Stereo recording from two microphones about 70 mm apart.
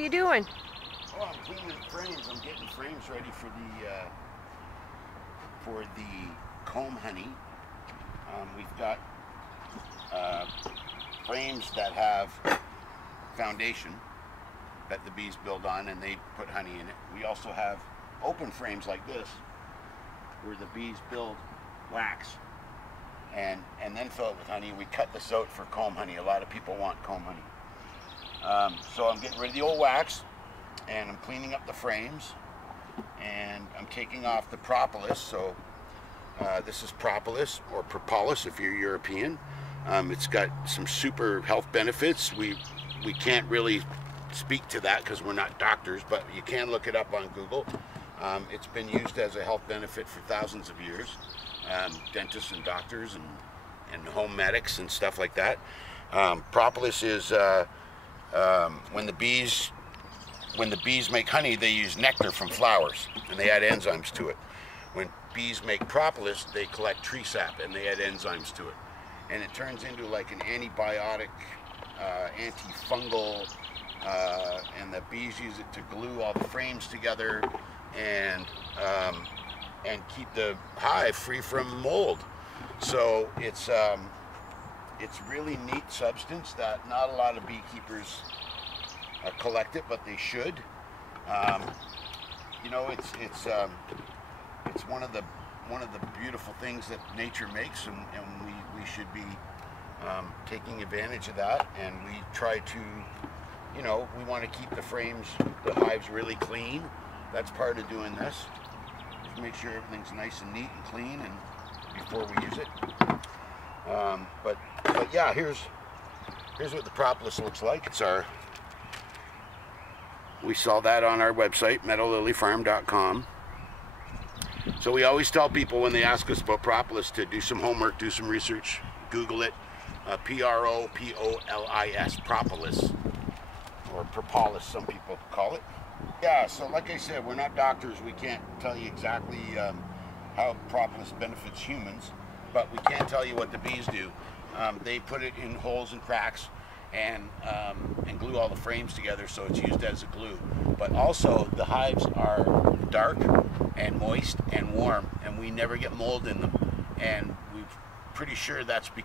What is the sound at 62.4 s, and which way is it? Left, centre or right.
Speech, centre.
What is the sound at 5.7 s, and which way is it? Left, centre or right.
Speech, centre.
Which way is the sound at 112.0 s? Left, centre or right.
Centre.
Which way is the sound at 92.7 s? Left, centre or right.
Centre.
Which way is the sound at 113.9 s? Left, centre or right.
Centre.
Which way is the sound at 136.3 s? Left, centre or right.
Centre.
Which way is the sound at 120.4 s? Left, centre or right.
Centre.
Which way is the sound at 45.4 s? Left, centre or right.
Centre.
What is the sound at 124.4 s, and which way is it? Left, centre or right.
Speech, right.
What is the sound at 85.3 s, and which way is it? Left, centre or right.
Speech, centre.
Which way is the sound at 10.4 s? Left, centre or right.
Left.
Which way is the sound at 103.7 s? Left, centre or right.
Centre.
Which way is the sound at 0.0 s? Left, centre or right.
Centre.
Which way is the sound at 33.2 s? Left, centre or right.
Centre.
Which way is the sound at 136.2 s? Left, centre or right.
Centre.